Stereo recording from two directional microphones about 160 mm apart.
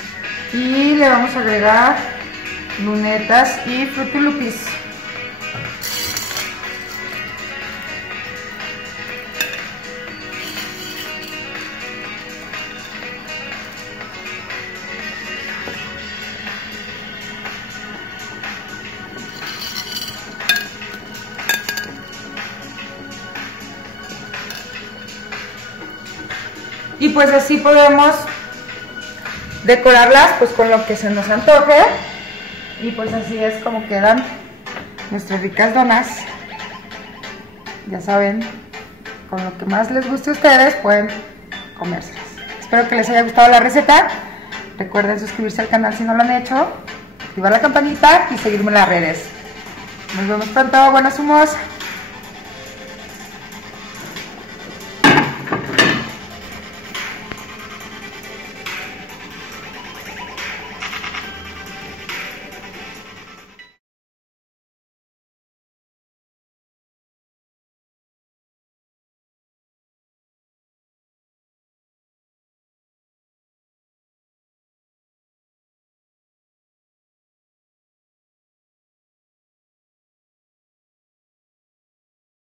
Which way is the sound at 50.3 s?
20° right (ahead or behind).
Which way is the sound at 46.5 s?
15° right (ahead or behind).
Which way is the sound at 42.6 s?
40° right (ahead or behind).